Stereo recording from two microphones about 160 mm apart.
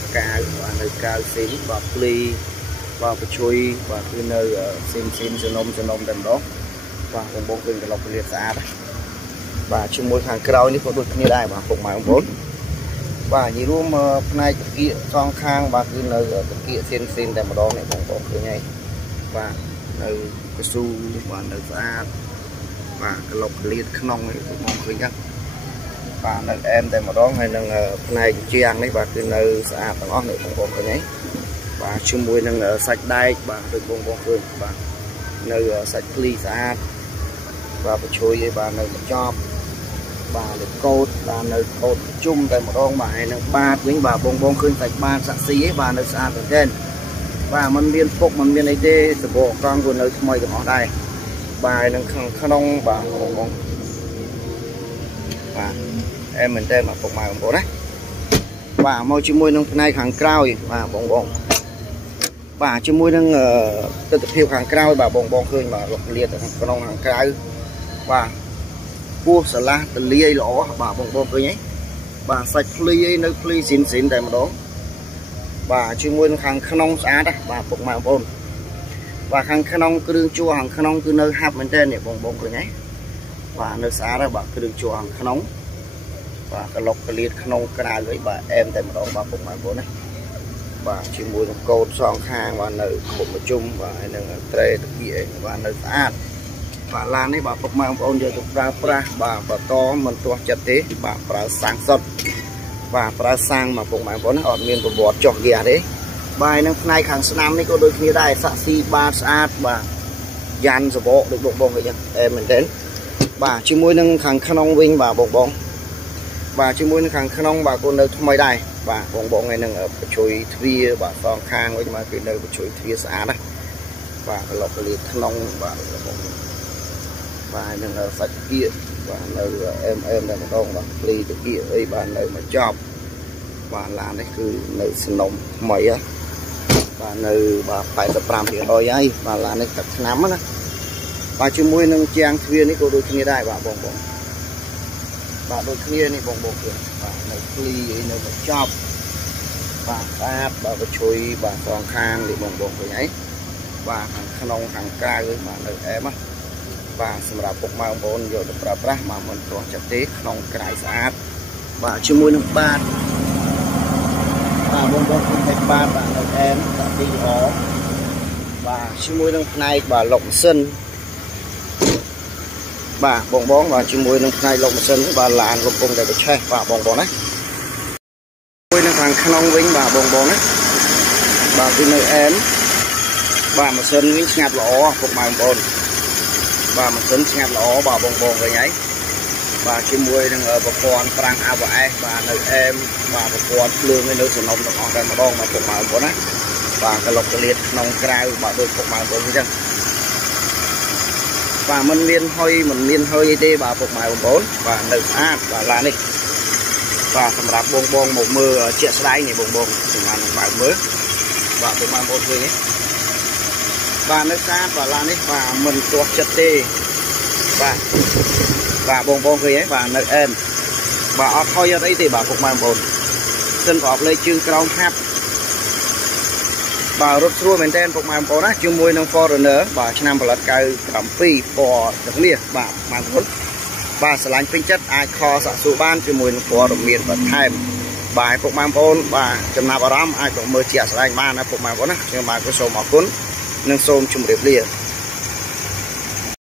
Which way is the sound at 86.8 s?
10° right (ahead or behind).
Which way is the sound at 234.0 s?
15° right (ahead or behind).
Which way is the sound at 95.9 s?
15° right (ahead or behind).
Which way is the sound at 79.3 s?
10° right (ahead or behind).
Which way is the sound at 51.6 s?
5° right (ahead or behind).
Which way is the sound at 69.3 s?
15° right (ahead or behind).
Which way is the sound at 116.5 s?
15° right (ahead or behind).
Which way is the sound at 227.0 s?
15° right (ahead or behind).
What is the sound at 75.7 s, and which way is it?
Speech, 15° right (ahead or behind).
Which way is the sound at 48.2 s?
15° right (ahead or behind).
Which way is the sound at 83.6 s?
10° right (ahead or behind).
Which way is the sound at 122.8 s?
15° right (ahead or behind).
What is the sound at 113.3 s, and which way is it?
Speech, 30° right (ahead or behind).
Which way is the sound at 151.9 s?
10° right (ahead or behind).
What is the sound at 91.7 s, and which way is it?
Speech, 15° right (ahead or behind).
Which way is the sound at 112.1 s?
15° right (ahead or behind).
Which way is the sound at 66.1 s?
15° right (ahead or behind).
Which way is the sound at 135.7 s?
20° right (ahead or behind).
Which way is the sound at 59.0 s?
10° right (ahead or behind).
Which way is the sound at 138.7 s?
20° right (ahead or behind).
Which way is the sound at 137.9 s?
10° right (ahead or behind).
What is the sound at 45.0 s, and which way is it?
Speech, 10° right (ahead or behind).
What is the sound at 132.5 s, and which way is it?
Speech, 15° right (ahead or behind).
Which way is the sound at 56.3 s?
20° right (ahead or behind).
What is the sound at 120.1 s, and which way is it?
Speech, 15° right (ahead or behind).